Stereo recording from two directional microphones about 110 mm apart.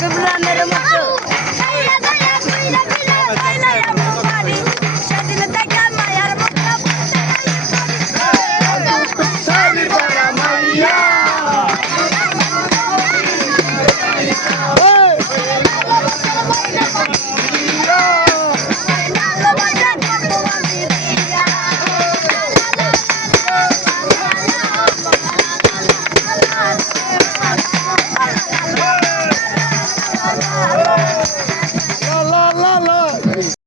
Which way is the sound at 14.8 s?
65° left (ahead or behind).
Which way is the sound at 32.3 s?
55° left (ahead or behind).